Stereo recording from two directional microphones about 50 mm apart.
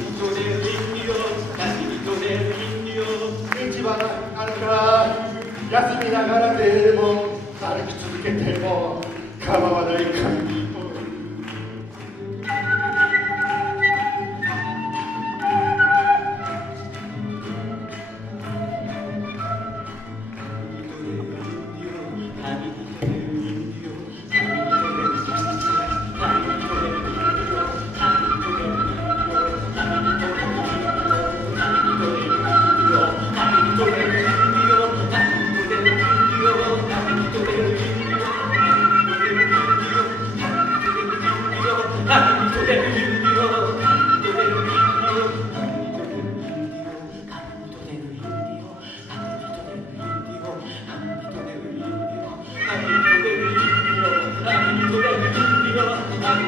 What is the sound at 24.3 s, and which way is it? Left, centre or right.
Music, right.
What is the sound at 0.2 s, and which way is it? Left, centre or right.
Music, right.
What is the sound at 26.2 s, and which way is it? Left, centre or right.
Music, right.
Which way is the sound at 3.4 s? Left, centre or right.
Right.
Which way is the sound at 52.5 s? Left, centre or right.
Right.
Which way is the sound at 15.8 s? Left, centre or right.
Right.